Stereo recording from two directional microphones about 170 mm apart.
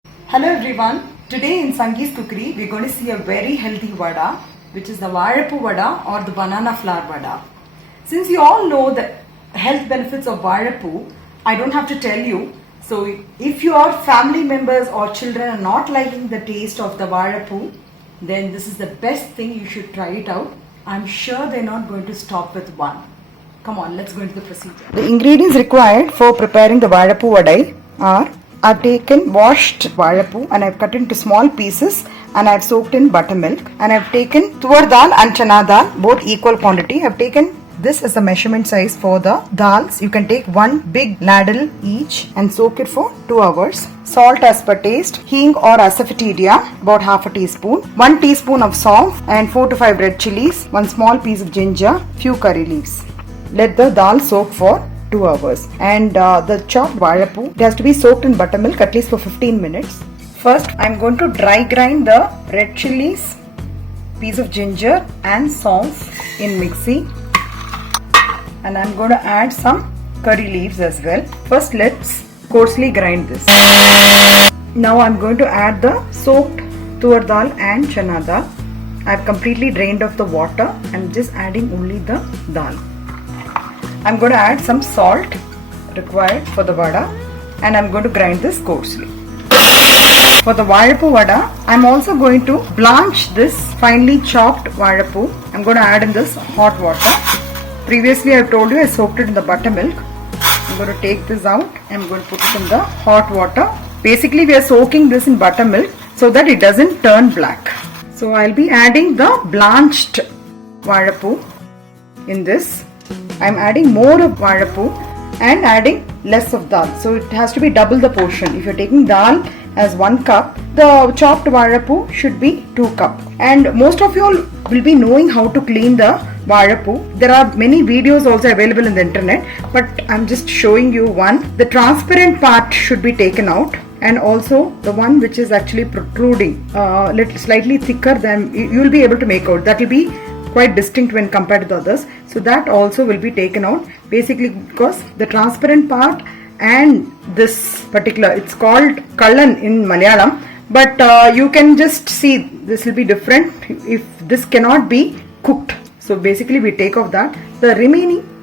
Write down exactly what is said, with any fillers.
Hello everyone. Today in Sangee's cookery we're going to see a very healthy vada, which is the vaazhapoo vada or the banana flour vada. Since you all know the health benefits of vaazhapoo, I don't have to tell you. So if your family members or children are not liking the taste of the vaazhapoo, then this is the best thing. You should try it out. I'm sure they're not going to stop with one. Come on, let's go into the procedure. The ingredients required for preparing the vaazhapoo vadai are: I've taken washed vaazhapoo and I've cut into small pieces and I've soaked in buttermilk, and I've taken tur dal and chana dal, both equal quantity. I've taken this as the measurement size for the dals. You can take one big ladle each and soak it for two hours. Salt as per taste. Hing or asafoetida, about half a teaspoon. One teaspoon of saunt and four to five red chilies. One small piece of ginger. Few curry leaves. Let the dal soak for two hours. And uh, the chopped vaazhapoo, it has to be soaked in buttermilk at least for fifteen minutes. First, I'm going to dry grind the red chilies, piece of ginger and saunt in mixie. And I'm going to add some curry leaves as well. First, let's coarsely grind this. Now I'm going to add the soaked tur dal and chana dal. I've completely drained off the water and just adding only the dal. I'm going to add some salt required for the vada, and I'm going to grind this coarsely. For the vaazhapoo vada, I'm also going to blanch this finely chopped vaazhapoo. I'm going to add in this hot water. Previously I've told you I soaked it in the buttermilk. I'm going to take this out and I'm going to put it in the hot water. Basically we are soaking this in buttermilk so that it doesn't turn black. So I'll be adding the blanched vaazhapoo in this. I'm adding more of vaazhapoo and adding less of dal. So it has to be double the portion. If you're taking dal as one cup, the chopped vaazhapoo should be two cup. And most of you all will be knowing how to clean the vaazhapoo. There are many videos also available in the internet, but I'm just showing you one. The transparent part should be taken out, and also the one which is actually protruding, uh, little slightly thicker than you will be able to make out. That will be quite distinct when compared to the others. So that also will be taken out, basically because the transparent part and this particular, it's called kallan in Malayalam, but uh, you can just see this will be different if this cannot be cooked. So basically we take off that. The remaining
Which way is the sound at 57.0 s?
15° right (ahead or behind).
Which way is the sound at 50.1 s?
15° right (ahead or behind).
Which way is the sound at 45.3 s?
15° right (ahead or behind).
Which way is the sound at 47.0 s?
20° right (ahead or behind).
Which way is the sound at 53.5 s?
15° right (ahead or behind).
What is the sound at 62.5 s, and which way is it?
Speech, centre (ahead or behind).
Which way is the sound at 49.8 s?
Centre (ahead or behind).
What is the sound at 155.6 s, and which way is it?
Speech, 60° left (ahead or behind).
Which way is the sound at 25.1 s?
20° right (ahead or behind).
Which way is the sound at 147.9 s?
60° left (ahead or behind).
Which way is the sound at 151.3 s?
60° left (ahead or behind).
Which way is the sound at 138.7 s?
65° left (ahead or behind).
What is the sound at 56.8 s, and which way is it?
Speech, centre (ahead or behind).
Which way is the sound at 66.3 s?
Centre (ahead or behind).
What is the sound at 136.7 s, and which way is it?
Speech, 60° left (ahead or behind).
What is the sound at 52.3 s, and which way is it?
Speech, centre (ahead or behind).